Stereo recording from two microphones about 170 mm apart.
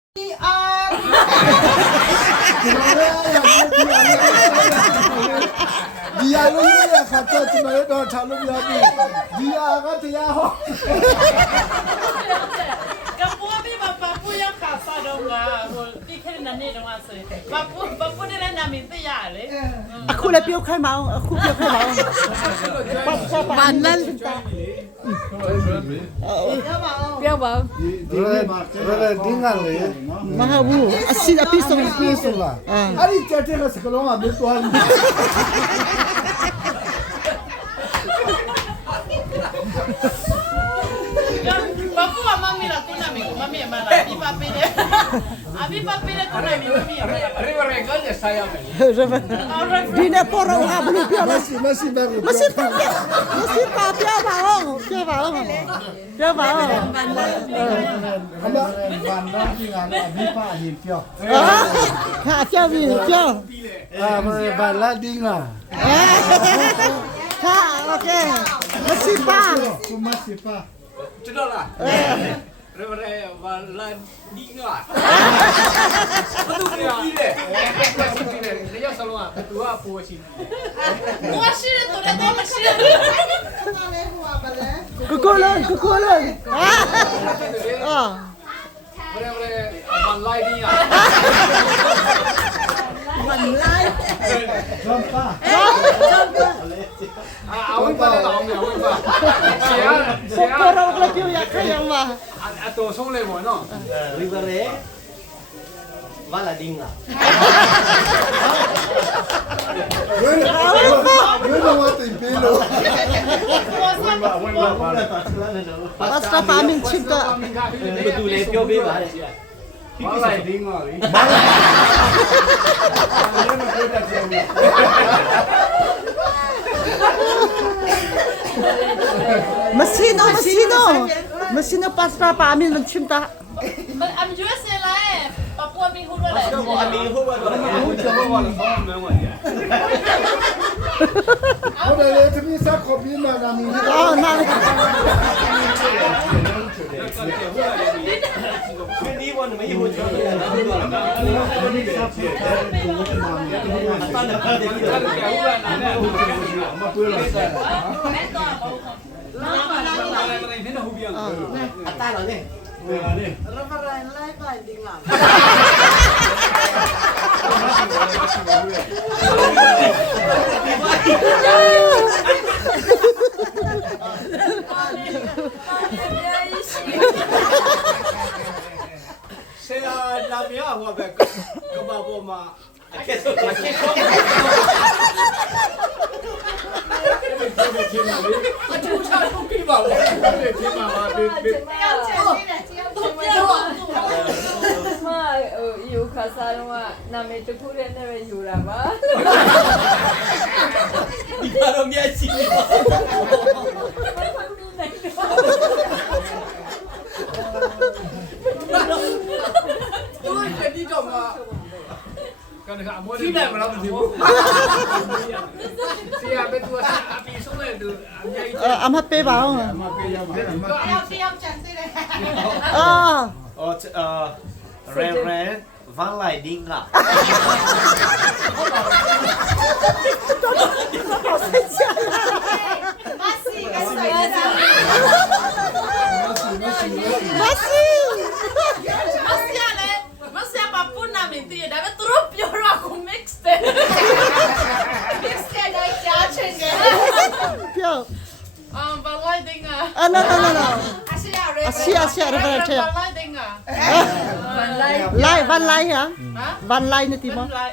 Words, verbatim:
ဒီရလို့ရတဲ့ခါကျကျွန်တော်တို့ထားလို့မရဘူးဒီရကတရားဟောကပူဘီမပပူရခါစားတော့ငါဒီခဲနေနေတော့ဆိုရင်ပပူပပူတဲ့နာမည်သိရလေအခုလည်းပြုတ်ခိုင်းမအောင်အခုပြုတ်ခိုင်းမအောင်ဘာနန်ပြောပါဒီဒီငါလေမဟာဘူးအစီအပီဆုံးပြေးဆုံးလားအဲ့ဒီချက်တဲ့စကလုံးကမင်းသွားလို့Bapu mami la tuna mi, mami mala, abi papire, abi papire tuna mi, mami. Arriba regalia saya me. Dina poro ablu pio. Masih masih baru. Masih papia, masih papia bang, pio bang, pio bang. Ada bandar dengan abi pa hin pio. Ah, kacau mi pio. Ah, mereka bandar dengan. Ha, okey. Masih pa. Masih pa. Sudah lah. Mereka balan dingat. Betul dia. Dia selalu ah ketua puasin. Puasin tu dah tahu puasin. Kukulan, kukulan. Ah. Mereka balan dingat. Balan. Jompa. Jompa. Awak pada tahu ni, awak pada. Siapa? Siapa orang lagi yang kaya mah? Atau soleh mana? No. Ribere, wala dinga. Mana mati pelo? Pasta pamin cinta. Betul le, pio be bare. Wala dinga ni. Masino, masino, masino pasta pamin ng cinta. Am juga sila eh, Papua Bihu lah. Papua Bihu lah. Bihu cuma orang orang memang ya. Oh, dah tu ni saya kopi mana ni? Oh, nak. Ini mana mesti Bihu cuma. Ini siapa? Tanah kita ni. Lama lama. Ini dah hubian. Atas lah ni. Referan lain lain dengar. Saya dah biar awak ke ke bawah mak. Kesok kesok. Aduh, saya kopi bawah. Kopi bawah. Ma, you kasar ma, nama itu pura nama Yura ma. Di mana dia sini? Tu jadi cuma. Kan dekat amor. Tidak malam tu. Siapa tu api semua tu. Am happy bang. Am happy ya bang. Kau tiap cantik deh. Ah. Oh, uh, Ren Ren, Van Lai Ding lah. Masih, masih, masih, masih ada, masih apapun namanya dia, tapi terus biar aku mix deh. Mix deh dari jatuhnya. Biar. Um, Van Lai Ding ah. Ah, no, no, no, no. Asia, Asia, ada mana cakap? Van Lai dengar. Van Lai. Lai, Van Lai ya? Van Lai ni tiba.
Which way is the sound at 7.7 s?
Centre (ahead or behind).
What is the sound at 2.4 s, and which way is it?
Speech, 45° right (ahead or behind).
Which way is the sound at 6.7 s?
50° right (ahead or behind).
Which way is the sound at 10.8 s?
50° right (ahead or behind).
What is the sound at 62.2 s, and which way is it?
Speech, 25° right (ahead or behind).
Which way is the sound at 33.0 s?
10° left (ahead or behind).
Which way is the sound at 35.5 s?
5° left (ahead or behind).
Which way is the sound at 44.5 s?
Centre (ahead or behind).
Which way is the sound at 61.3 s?
5° right (ahead or behind).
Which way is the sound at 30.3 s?
65° right (ahead or behind).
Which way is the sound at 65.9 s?
50° right (ahead or behind).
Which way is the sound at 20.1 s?
10° left (ahead or behind).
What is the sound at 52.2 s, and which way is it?
Speech, centre (ahead or behind).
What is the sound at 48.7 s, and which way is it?
Speech, centre (ahead or behind).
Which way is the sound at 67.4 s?
25° right (ahead or behind).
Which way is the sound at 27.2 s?
5° left (ahead or behind).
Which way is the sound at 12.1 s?
10° right (ahead or behind).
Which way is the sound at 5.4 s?
40° right (ahead or behind).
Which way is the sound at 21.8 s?
65° left (ahead or behind).